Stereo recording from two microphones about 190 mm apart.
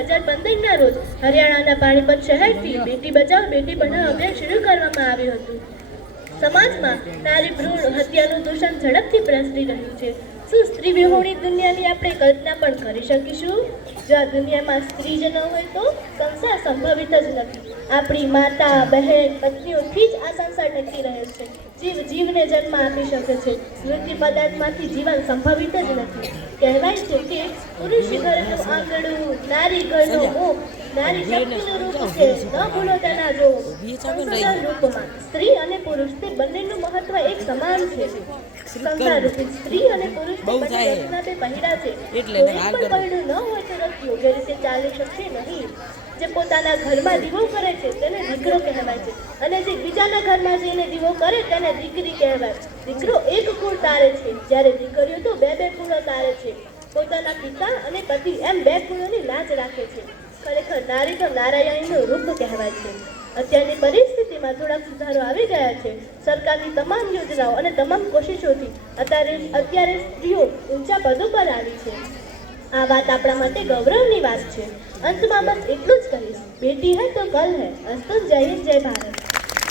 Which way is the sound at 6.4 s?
55° left (ahead or behind).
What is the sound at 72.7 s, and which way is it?
A woman's voice, 20° left (ahead or behind).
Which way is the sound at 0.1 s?
55° left (ahead or behind).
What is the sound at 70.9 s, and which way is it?
A woman's voice, 25° left (ahead or behind).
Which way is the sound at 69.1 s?
20° left (ahead or behind).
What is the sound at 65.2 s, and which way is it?
A woman's voice, 20° left (ahead or behind).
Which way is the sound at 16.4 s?
30° left (ahead or behind).